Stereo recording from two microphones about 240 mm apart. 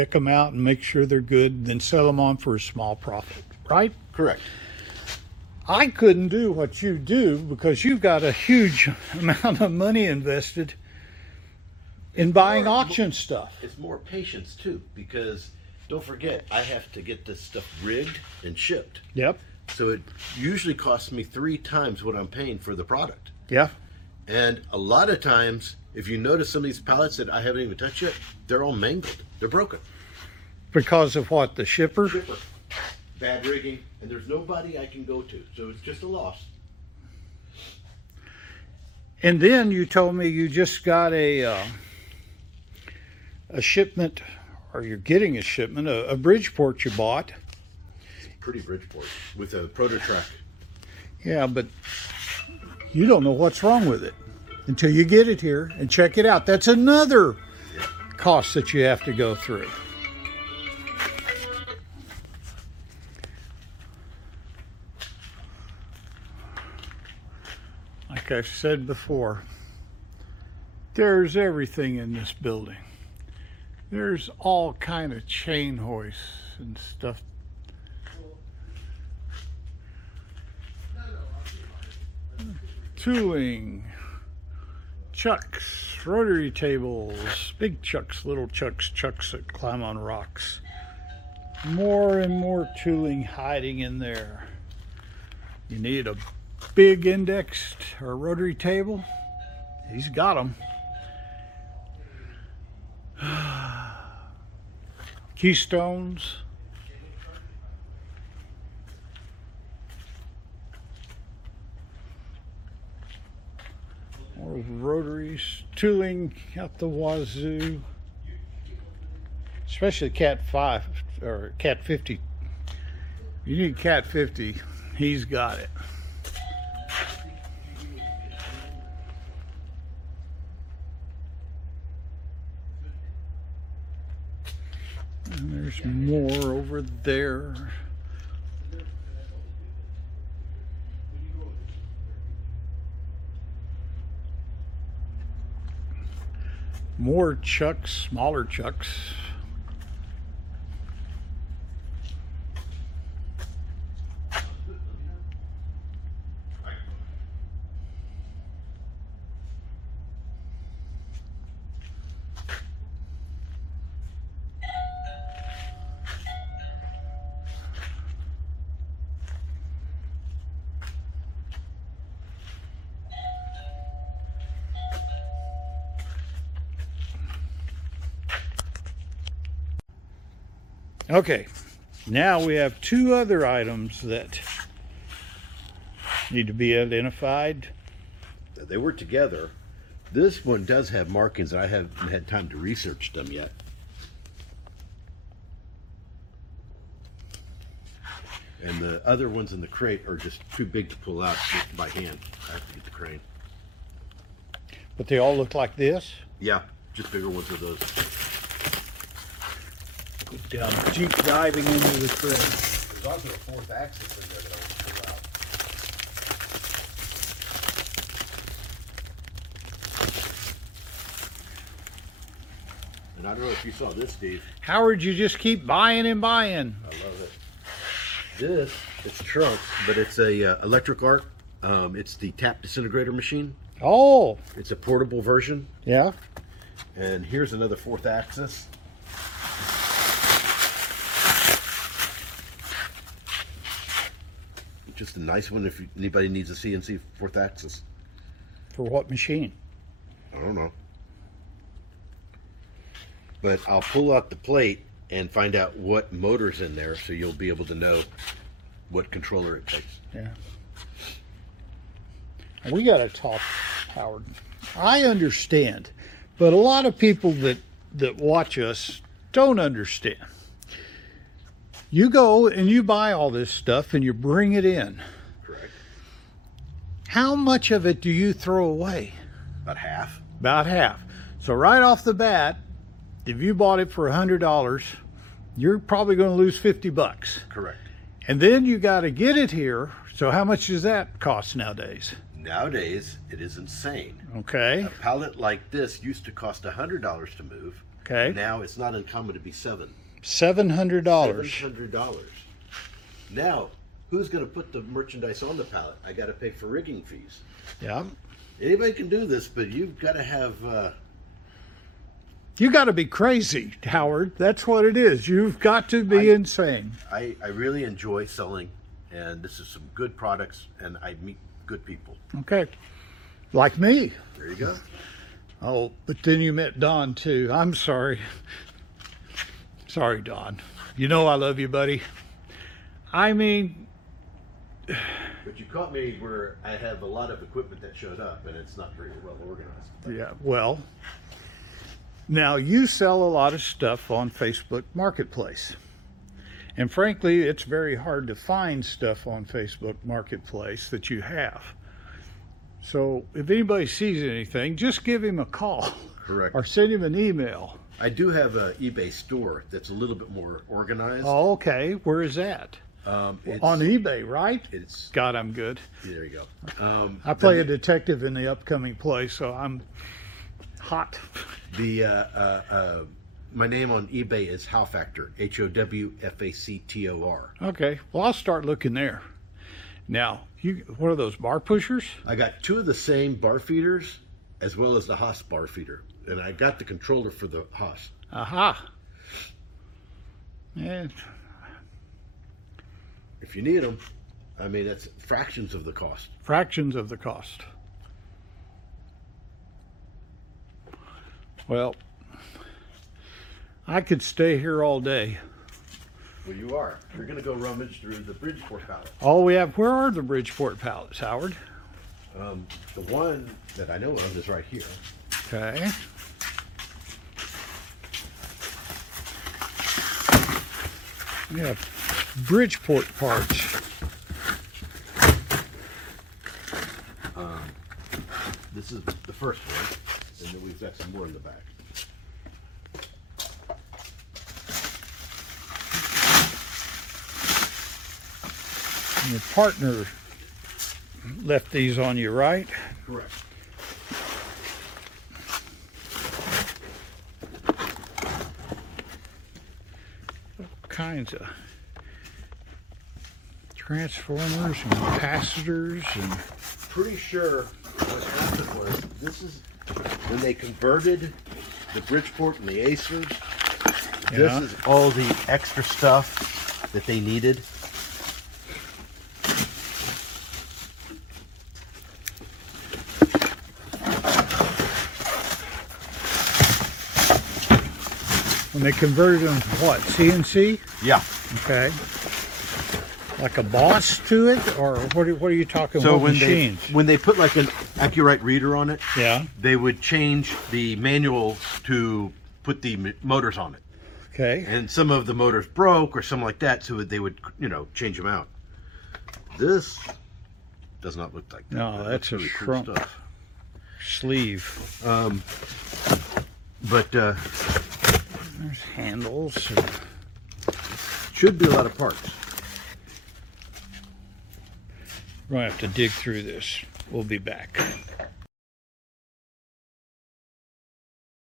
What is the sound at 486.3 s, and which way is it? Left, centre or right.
Speech, centre.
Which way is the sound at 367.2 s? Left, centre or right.
Centre.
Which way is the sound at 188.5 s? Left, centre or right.
Left.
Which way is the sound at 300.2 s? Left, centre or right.
Centre.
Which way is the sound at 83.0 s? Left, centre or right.
Centre.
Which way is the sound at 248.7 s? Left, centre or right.
Centre.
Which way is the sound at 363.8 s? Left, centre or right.
Centre.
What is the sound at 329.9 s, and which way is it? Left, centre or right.
A man's voice, centre.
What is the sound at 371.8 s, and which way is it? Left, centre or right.
A man's voice, right.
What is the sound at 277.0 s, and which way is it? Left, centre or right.
A man's voice, centre.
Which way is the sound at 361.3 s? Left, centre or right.
Centre.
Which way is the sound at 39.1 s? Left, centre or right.
Centre.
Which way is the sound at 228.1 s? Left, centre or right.
Centre.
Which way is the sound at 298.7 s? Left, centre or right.
Right.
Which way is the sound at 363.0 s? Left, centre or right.
Right.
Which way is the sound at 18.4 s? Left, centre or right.
Right.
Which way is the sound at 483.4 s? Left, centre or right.
Centre.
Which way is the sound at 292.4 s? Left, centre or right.
Centre.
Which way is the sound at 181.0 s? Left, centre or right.
Centre.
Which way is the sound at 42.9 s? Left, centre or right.
Centre.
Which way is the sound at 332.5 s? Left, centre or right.
Centre.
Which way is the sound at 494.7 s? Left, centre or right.
Centre.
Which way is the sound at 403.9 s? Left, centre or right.
Centre.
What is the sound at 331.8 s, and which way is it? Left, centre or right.
Speech, centre.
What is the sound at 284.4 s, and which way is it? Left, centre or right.
Speech, centre.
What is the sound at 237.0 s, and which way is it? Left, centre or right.
Speech, right.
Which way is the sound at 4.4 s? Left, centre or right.
Right.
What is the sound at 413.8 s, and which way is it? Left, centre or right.
Speech, left.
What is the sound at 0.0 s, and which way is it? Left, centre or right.
Speech, right.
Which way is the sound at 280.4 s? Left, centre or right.
Centre.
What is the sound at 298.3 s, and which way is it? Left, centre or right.
Speech, centre.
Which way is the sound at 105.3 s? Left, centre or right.
Centre.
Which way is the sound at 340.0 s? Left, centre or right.
Centre.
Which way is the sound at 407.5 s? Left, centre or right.
Centre.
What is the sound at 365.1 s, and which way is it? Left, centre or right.
Speech, centre.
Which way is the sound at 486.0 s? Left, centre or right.
Centre.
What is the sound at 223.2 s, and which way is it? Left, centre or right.
Speech, left.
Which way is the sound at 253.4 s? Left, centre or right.
Right.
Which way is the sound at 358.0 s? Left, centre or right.
Right.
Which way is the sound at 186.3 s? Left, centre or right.
Centre.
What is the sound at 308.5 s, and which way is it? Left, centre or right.
A man's voice, right.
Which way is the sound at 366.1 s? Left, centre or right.
Right.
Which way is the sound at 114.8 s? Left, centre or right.
Centre.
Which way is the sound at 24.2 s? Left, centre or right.
Right.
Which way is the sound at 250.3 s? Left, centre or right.
Right.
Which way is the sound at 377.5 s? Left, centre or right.
Centre.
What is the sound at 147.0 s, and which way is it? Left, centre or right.
Speech, centre.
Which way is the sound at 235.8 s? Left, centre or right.
Centre.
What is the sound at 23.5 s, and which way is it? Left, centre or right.
A man's voice, centre.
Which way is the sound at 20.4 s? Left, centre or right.
Right.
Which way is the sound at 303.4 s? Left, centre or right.
Right.